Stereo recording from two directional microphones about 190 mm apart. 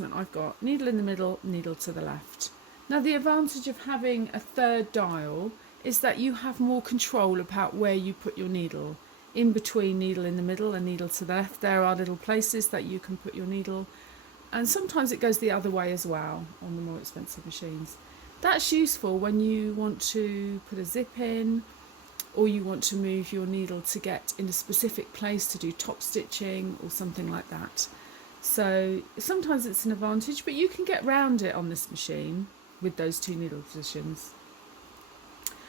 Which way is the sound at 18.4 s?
65° right (ahead or behind).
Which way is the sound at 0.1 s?
65° right (ahead or behind).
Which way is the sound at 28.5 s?
65° right (ahead or behind).